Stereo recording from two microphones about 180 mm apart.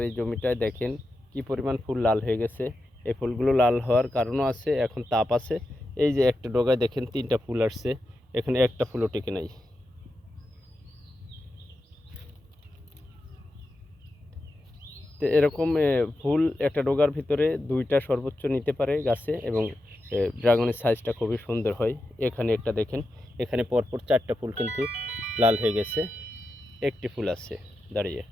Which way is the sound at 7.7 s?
Centre (ahead or behind).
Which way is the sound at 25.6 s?
5° right (ahead or behind).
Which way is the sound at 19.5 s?
10° right (ahead or behind).